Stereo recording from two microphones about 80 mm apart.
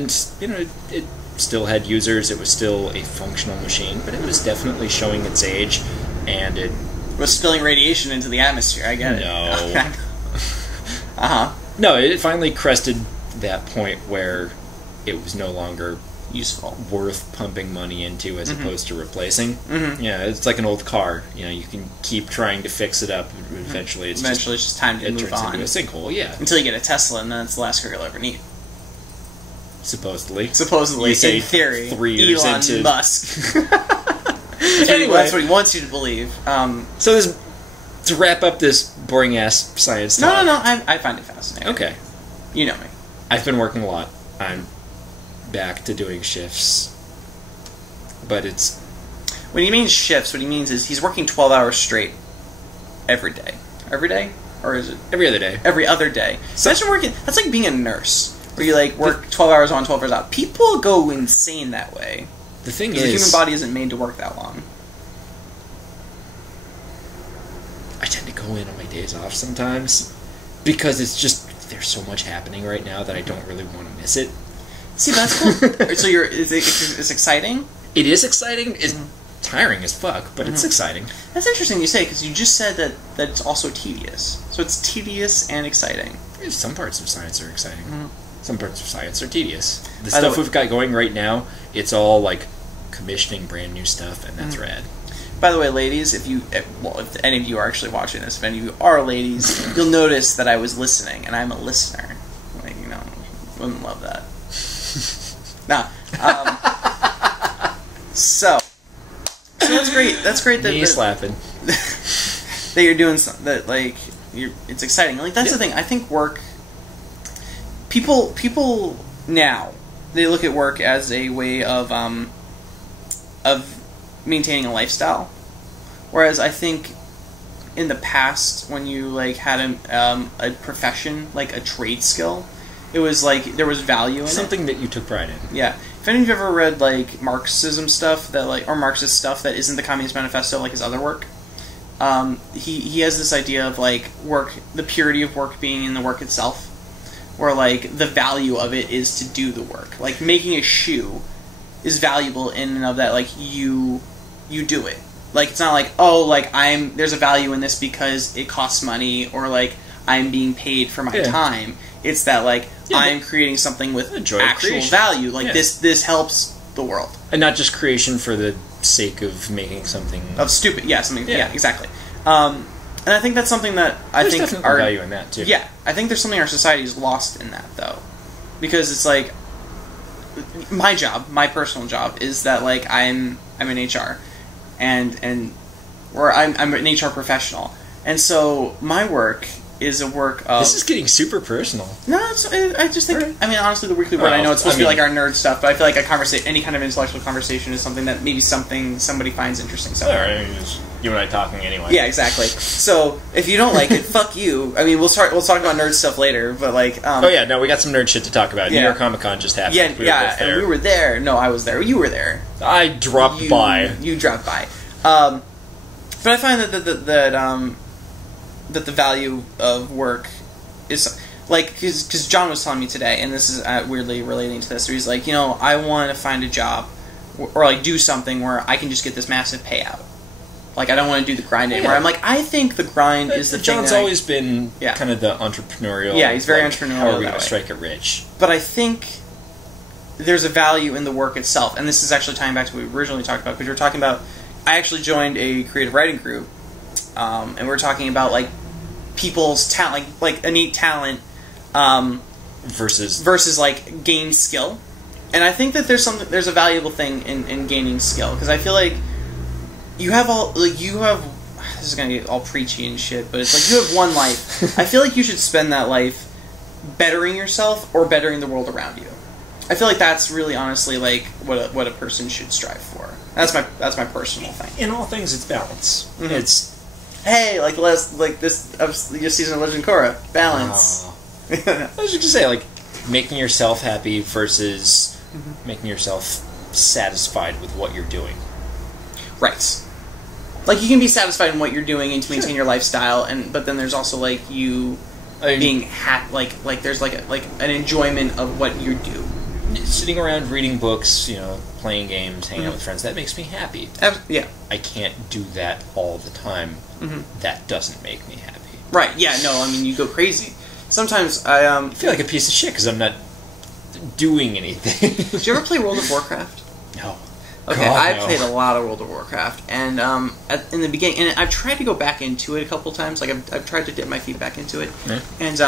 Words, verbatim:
And, you know, it, it still had users, it was still a functional machine, but it was definitely showing its age, and it was spilling radiation into the atmosphere. I get it. No. uh-huh. No, it finally crested that point where it was no longer useful, worth pumping money into as mm-hmm. opposed to replacing. Mm-hmm. Yeah, it's like an old car. You know, you can keep trying to fix it up. Eventually, it's eventually just, it's just time to it move turns on. Into a sinkhole. Yeah, until you get a Tesla, and then it's the last car you'll ever need. Supposedly. Supposedly, you say in theory, three years Elon into Musk. Anyway, that's what he wants you to believe. Um, so this, to wrap up this boring ass science talk. No, no, no. I, I find it fascinating. Okay, you know me. I've been working a lot. I'm back to doing shifts, but it's when he means shifts, what he means is he's working twelve hours straight every day. Every day, or is it every other day? Every other day. So imagine working. That's like being a nurse, where you like work twelve hours on, twelve hours out. People go insane that way. The thing is, the human body isn't made to work that long. I tend to go in on my days off sometimes because it's just there's so much happening right now that I don't really want to miss it. See, that's cool. So you're is it, it's exciting? It is exciting. It's mm-hmm. tiring as fuck, but mm-hmm. it's exciting. That's interesting you say, because you just said that, that it's also tedious. So it's tedious and exciting. Some parts of science are exciting. Mm-hmm. Some parts of science are tedious. The By stuff the we've got going right now, it's all like commissioning brand new stuff, and that's mm-hmm. rad. By the way, ladies, if you well, if any of you are actually watching this, if any of you are ladies, you'll notice that I was listening, and I'm a listener. Like, you know, wouldn't love that. Nah. Um, so, so that's great. That's great that knee slapping. That you're doing something that like you're. It's exciting. Like that's yeah. the thing. I think work. People, people now they look at work as a way of um, of maintaining a lifestyle, whereas I think in the past when you like had a um, a profession like a trade skill. It was like there was value in something it. that you took pride in. Yeah. If any of you ever read like Marxism stuff that like or Marxist stuff that isn't the Communist Manifesto, like his other work, um, he he has this idea of like work, the purity of work being in the work itself, where like the value of it is to do the work. Like making a shoe is valuable in and of that. Like you you do it. Like it's not like oh like I'm there's a value in this because it costs money or like I'm being paid for my yeah. time. It's that, like, yeah, I'm creating something with actual value. Like, yeah. this this helps the world. And not just creation for the sake of making something... Of stupid, yeah, something, yeah, yeah exactly. Um, and I think that's something that I there's think... There's definitely our, value in that, too. Yeah, I think there's something our society is lost in that, though. Because it's like, my job, my personal job, is that like I'm I'm in H R, and and or I'm I'm an H R professional, and so my work is a work of... This is getting super personal. No, it's, I just think... Right. I mean, honestly, the Weekly Word, oh, I know it's supposed I mean, to be like our nerd stuff, but I feel like a conversa- any kind of intellectual conversation is something that maybe something somebody finds interesting somewhere. All right, I mean, it's you and I talking anyway. Yeah, exactly. So, if you don't like it, fuck you. I mean, we'll start. We'll talk about nerd stuff later, but like... Um, oh, yeah, no, we got some nerd shit to talk about. Yeah. New York Comic Con just happened. Yeah, we yeah, and we were there. No, I was there. You were there. I dropped you, by. You dropped by. Um, but I find that... that, that, that um, that the value of work is, like, because John was telling me today, and this is uh, weirdly relating to this, where he's like, you know, I want to find a job, or, or, like, do something where I can just get this massive payout. Like, I don't want to do the grind anymore. Yeah. I'm like, I think the grind is the John's thing John's always I, been yeah. kind of the entrepreneurial... Yeah, he's very like, entrepreneurial how are we going to strike it rich? But I think there's a value in the work itself, and this is actually tying back to what we originally talked about, because we were talking about... I actually joined a creative writing group, um, and we were talking about, like, people's talent, like, like innate talent, um, versus versus like gained skill, and I think that there's something, there's a valuable thing in, in gaining skill, because I feel like you have all like you have this is gonna get all preachy and shit, but it's like you have one life. I feel like you should spend that life bettering yourself or bettering the world around you. I feel like that's really honestly like what a, what a person should strive for. That's my that's my personal thing. In all things, it's balance. Mm-hmm. It's Hey, like last, like this your season of Legend Korra, balance. Oh. I was just gonna say, like, making yourself happy versus mm-hmm. making yourself satisfied with what you're doing. Right. Like, you can be satisfied in what you're doing and to maintain sure. your lifestyle, and but then there's also like you I mean, being happy, like like there's like a, like an enjoyment of what you do. Sitting around reading books, you know, playing games, hanging mm-hmm. out with friends, that makes me happy. Uh, yeah. I can't do that all the time. Mm-hmm. That doesn't make me happy. Right, yeah, no, I mean, you go crazy. Sometimes I, um... I feel like a piece of shit because I'm not doing anything. Did you ever play World of Warcraft? No. Okay, God, I no. played a lot of World of Warcraft, and um, at, in the beginning, and I've tried to go back into it a couple times, like, I've, I've tried to dip my feet back into it, yeah. and, um,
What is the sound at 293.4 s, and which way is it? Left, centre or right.
Speech, centre.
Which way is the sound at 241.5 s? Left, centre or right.
Centre.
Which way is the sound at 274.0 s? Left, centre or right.
Centre.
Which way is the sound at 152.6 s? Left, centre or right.
Centre.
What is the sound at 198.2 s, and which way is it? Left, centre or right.
Speech, left.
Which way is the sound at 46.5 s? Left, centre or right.
Centre.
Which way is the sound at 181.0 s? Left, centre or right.
Centre.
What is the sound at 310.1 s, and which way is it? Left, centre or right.
Speech, centre.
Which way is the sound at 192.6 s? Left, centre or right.
Centre.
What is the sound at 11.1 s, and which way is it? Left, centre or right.
Speech, centre.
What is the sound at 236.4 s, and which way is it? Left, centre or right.
Speech, centre.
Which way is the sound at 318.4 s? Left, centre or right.
Centre.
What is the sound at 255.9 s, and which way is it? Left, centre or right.
Speech, centre.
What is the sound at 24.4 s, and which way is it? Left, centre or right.
A woman's voice, centre.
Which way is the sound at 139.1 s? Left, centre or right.
Centre.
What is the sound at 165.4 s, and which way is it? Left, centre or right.
Speech, centre.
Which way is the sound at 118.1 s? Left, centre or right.
Centre.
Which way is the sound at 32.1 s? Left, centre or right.
Centre.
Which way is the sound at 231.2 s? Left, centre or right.
Centre.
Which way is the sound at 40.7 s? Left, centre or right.
Centre.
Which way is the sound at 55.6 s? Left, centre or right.
Centre.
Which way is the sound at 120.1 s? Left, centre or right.
Centre.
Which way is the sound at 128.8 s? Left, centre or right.
Centre.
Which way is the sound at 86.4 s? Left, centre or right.
Centre.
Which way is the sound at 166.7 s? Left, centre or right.
Centre.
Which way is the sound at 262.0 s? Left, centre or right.
Centre.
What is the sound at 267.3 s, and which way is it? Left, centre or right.
Speech, centre.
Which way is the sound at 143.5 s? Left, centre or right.
Centre.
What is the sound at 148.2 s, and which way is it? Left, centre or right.
Speech, centre.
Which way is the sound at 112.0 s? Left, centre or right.
Centre.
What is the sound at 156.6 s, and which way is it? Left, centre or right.
Speech, centre.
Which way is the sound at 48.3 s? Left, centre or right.
Centre.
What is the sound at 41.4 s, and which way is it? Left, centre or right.
Speech, centre.